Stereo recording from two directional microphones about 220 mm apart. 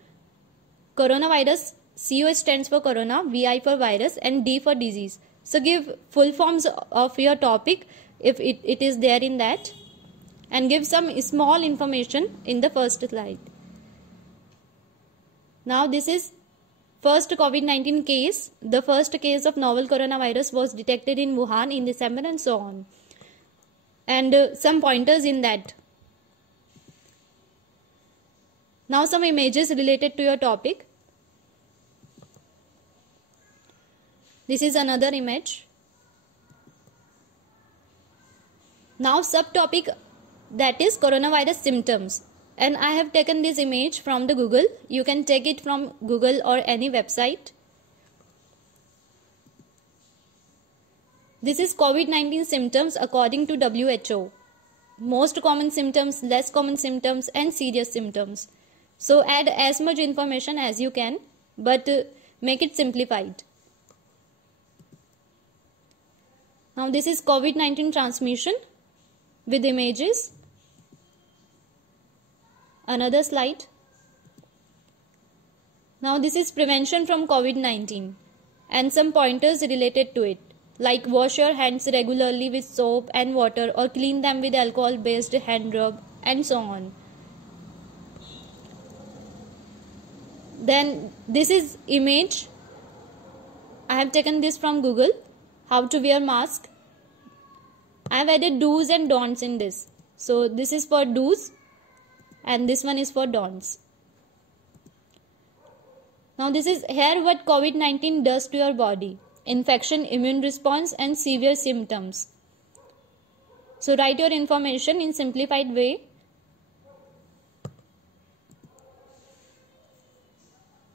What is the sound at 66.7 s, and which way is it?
A woman's voice, 30° right (ahead or behind).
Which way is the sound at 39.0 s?
30° right (ahead or behind).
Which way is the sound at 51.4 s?
30° right (ahead or behind).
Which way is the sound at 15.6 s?
35° right (ahead or behind).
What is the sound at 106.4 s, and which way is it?
A woman's voice, 30° right (ahead or behind).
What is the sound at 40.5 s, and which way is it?
A woman's voice, 35° right (ahead or behind).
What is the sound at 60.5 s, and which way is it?
A woman's voice, 35° right (ahead or behind).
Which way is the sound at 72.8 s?
30° right (ahead or behind).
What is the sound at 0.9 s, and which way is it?
A woman's voice, 30° right (ahead or behind).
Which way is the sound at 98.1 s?
30° right (ahead or behind).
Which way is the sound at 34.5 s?
35° right (ahead or behind).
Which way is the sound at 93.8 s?
35° right (ahead or behind).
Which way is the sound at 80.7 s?
35° right (ahead or behind).